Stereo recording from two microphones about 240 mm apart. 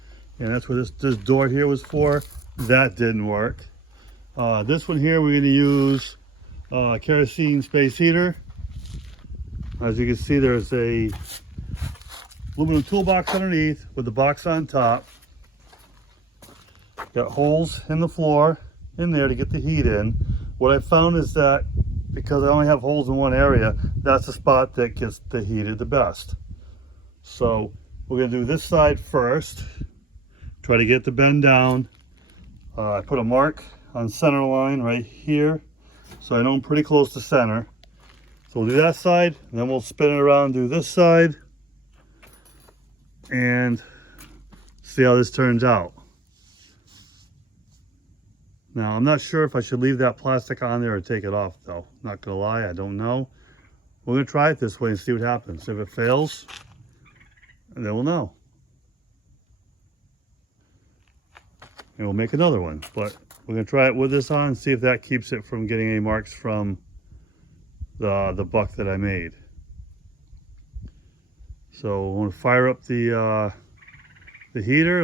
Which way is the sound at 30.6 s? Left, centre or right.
Right.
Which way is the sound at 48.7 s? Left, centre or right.
Centre.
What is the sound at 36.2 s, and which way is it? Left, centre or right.
Speech, centre.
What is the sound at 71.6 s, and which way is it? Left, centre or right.
Speech, centre.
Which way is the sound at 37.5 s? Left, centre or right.
Centre.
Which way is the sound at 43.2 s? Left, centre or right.
Centre.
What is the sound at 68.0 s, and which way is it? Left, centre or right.
Speech, centre.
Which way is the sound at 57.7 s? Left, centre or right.
Centre.